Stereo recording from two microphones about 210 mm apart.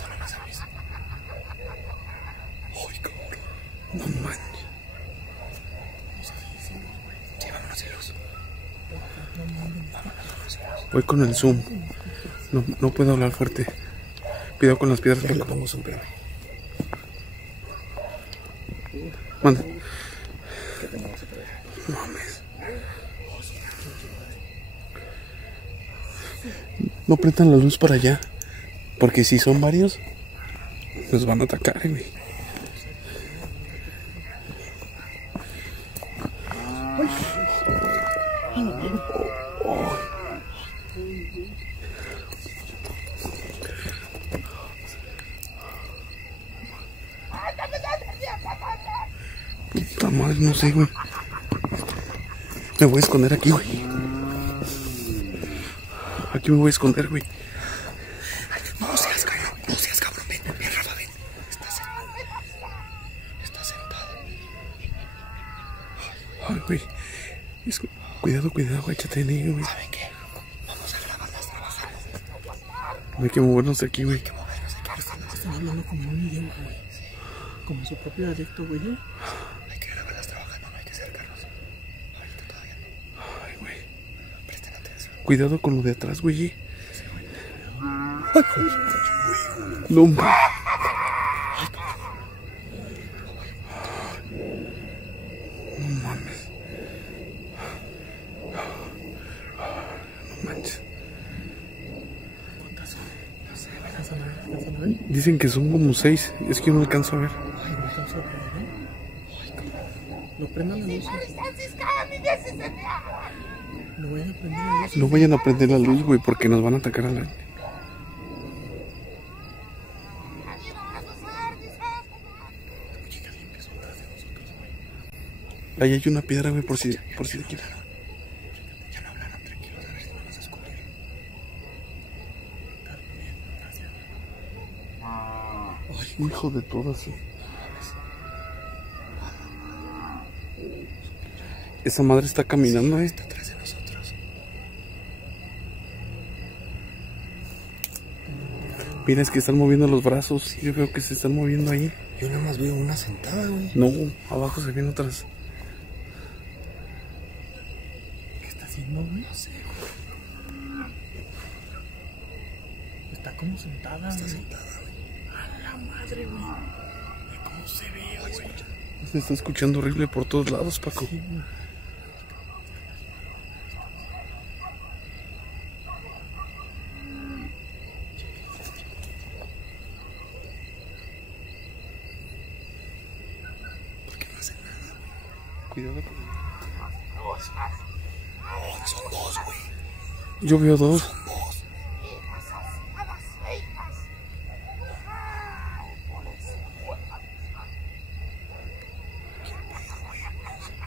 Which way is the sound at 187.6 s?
5° right (ahead or behind).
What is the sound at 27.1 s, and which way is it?
Speech, 15° right (ahead or behind).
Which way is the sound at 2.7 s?
40° right (ahead or behind).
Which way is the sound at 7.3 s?
50° right (ahead or behind).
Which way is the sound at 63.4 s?
35° right (ahead or behind).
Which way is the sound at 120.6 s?
Centre (ahead or behind).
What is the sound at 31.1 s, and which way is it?
Speech, 35° right (ahead or behind).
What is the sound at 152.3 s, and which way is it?
Speech, 40° right (ahead or behind).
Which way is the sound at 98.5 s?
5° left (ahead or behind).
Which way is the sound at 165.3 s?
45° right (ahead or behind).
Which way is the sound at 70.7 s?
30° right (ahead or behind).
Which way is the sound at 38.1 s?
35° left (ahead or behind).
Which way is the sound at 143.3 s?
40° right (ahead or behind).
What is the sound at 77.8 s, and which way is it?
Speech, 50° right (ahead or behind).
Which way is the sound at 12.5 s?
Centre (ahead or behind).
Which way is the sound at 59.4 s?
50° right (ahead or behind).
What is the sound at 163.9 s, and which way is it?
Speech, 40° right (ahead or behind).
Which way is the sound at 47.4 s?
5° left (ahead or behind).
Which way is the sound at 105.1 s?
5° left (ahead or behind).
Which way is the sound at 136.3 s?
15° left (ahead or behind).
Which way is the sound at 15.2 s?
35° right (ahead or behind).